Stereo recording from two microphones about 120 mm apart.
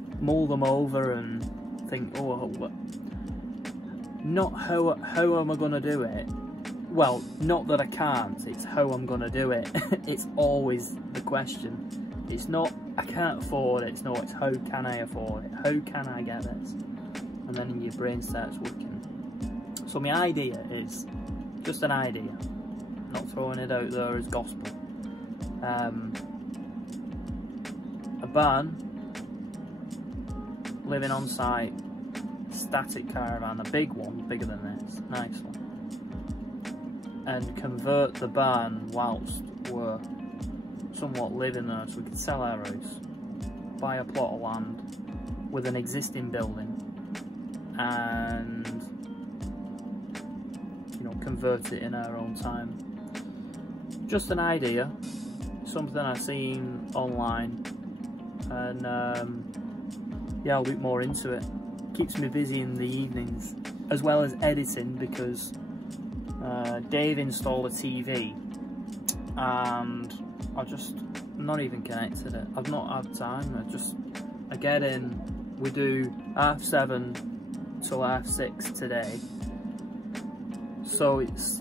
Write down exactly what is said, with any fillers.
mull them over and think, oh, what? Not how, how am I going to do it? Well, not that I can't, it's how I'm going to do it. It's always the question. It's not, I can't afford it, it's no, it's how can I afford it? How can I get this? And then your brain starts working. So my idea is just an idea, not throwing it out there as gospel. Um, a barn, living on site, static caravan, a big one, bigger than this, nice one, and convert the barn whilst we're somewhat living there, so we could sell our house, buy a plot of land with an existing building, and you know, convert it in our own time. Just an idea, something I've seen online, and um, yeah, I'll look more into it. Keeps me busy in the evenings, as well as editing, because uh, Dave installed a T V, and I just not even connected it. I've not had time. I just I get in. We do half seven till half six today, so it's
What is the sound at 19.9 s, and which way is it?
Speech, 30° left (ahead or behind).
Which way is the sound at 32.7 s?
25° left (ahead or behind).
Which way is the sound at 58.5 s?
30° left (ahead or behind).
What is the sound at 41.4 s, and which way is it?
Speech, 30° left (ahead or behind).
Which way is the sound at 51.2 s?
30° left (ahead or behind).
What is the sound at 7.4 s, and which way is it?
Speech, 25° left (ahead or behind).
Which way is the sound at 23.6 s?
30° left (ahead or behind).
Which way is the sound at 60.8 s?
25° left (ahead or behind).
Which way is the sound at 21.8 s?
30° left (ahead or behind).